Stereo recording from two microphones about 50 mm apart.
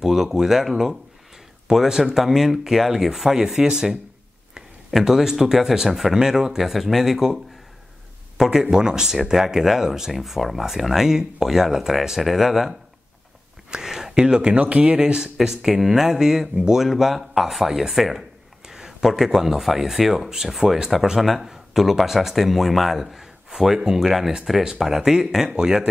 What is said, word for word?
pudo cuidarlo. Puede ser también que alguien falleciese, entonces tú te haces enfermero, te haces médico, porque, bueno, se te ha quedado esa información ahí, o ya la traes heredada, y lo que no quieres es que nadie vuelva a fallecer, porque cuando falleció, se fue esta persona, tú lo pasaste muy mal, fue un gran estrés para ti, ¿eh? o ya te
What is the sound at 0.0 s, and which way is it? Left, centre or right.
Speech, centre.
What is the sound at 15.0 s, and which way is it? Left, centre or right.
Speech, centre.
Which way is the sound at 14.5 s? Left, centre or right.
Right.